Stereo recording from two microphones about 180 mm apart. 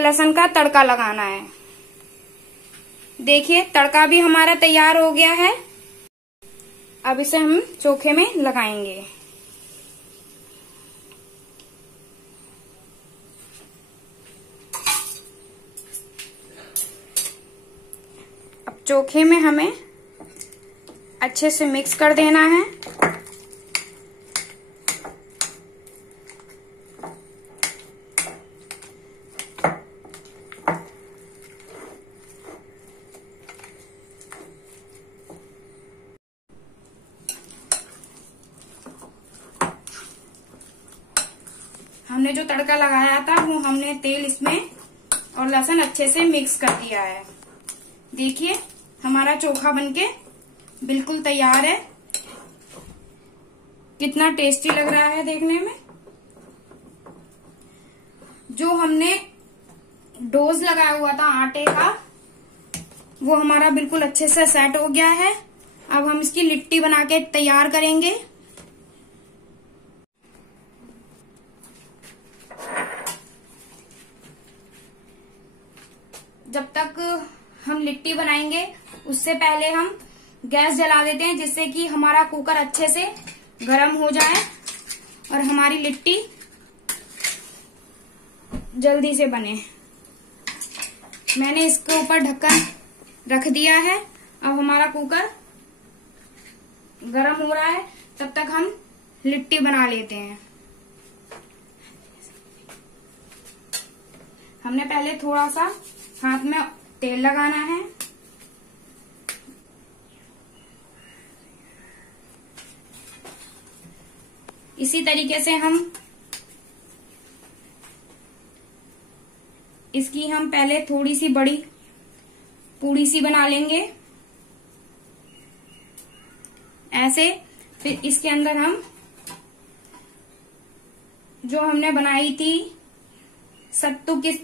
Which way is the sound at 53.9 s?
50° left (ahead or behind).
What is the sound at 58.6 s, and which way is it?
A woman's voice, 45° left (ahead or behind).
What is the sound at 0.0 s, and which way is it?
A woman's voice, 10° left (ahead or behind).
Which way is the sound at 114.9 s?
60° left (ahead or behind).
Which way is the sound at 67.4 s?
55° left (ahead or behind).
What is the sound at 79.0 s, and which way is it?
A woman's voice, 55° left (ahead or behind).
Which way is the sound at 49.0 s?
45° left (ahead or behind).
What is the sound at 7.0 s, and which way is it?
A woman's voice, 20° left (ahead or behind).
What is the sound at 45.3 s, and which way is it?
A woman's voice, 50° left (ahead or behind).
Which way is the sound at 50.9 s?
50° left (ahead or behind).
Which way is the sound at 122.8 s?
55° left (ahead or behind).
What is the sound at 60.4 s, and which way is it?
A woman's voice, 40° left (ahead or behind).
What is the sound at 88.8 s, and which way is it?
A woman's voice, 60° left (ahead or behind).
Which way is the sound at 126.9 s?
65° left (ahead or behind).